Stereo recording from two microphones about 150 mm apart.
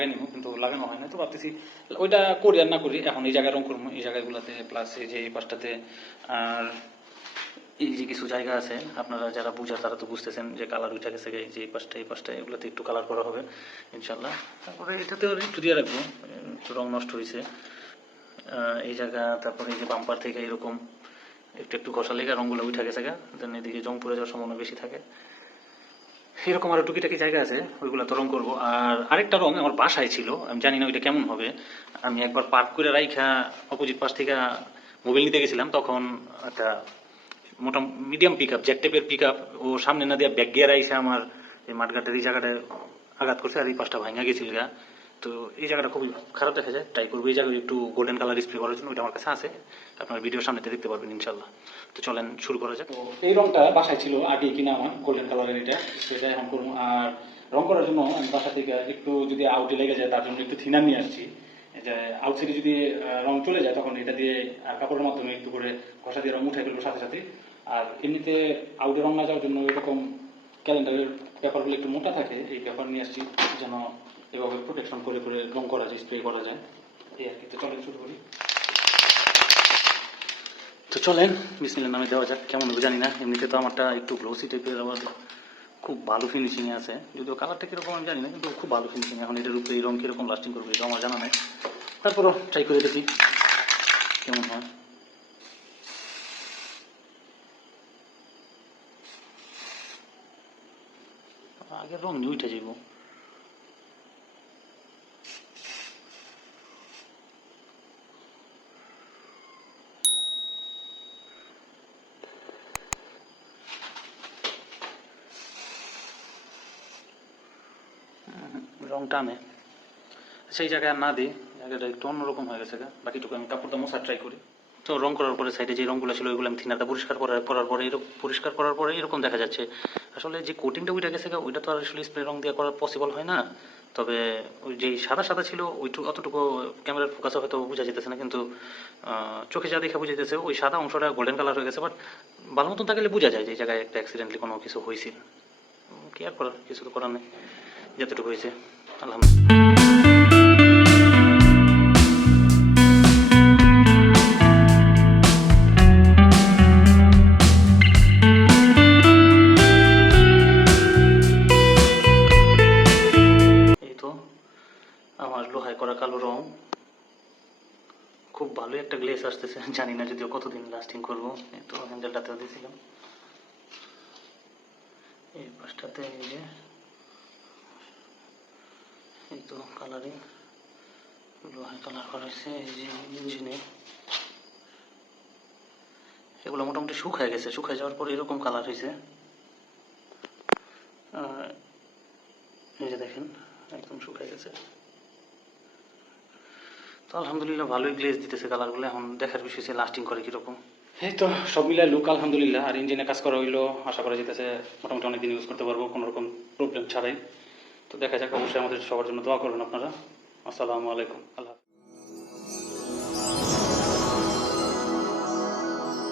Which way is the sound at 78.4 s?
5° left (ahead or behind).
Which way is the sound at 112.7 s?
Centre (ahead or behind).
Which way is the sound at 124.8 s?
Centre (ahead or behind).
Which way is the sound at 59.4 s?
50° right (ahead or behind).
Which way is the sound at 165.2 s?
Centre (ahead or behind).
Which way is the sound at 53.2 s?
35° right (ahead or behind).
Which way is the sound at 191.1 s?
5° left (ahead or behind).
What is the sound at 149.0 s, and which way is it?
Music, centre (ahead or behind).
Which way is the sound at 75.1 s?
45° right (ahead or behind).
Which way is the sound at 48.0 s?
15° right (ahead or behind).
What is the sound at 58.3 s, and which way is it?
Speech, 30° right (ahead or behind).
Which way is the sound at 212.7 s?
Centre (ahead or behind).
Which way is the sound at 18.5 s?
Centre (ahead or behind).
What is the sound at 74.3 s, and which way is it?
Speech, 30° right (ahead or behind).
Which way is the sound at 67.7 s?
35° right (ahead or behind).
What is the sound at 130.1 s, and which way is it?
A man's voice, 10° right (ahead or behind).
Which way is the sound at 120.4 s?
5° left (ahead or behind).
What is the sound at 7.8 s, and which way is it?
A man's voice, centre (ahead or behind).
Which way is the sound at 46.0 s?
30° right (ahead or behind).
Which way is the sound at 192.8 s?
5° left (ahead or behind).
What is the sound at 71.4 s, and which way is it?
A man's voice, 45° right (ahead or behind).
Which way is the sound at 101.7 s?
40° left (ahead or behind).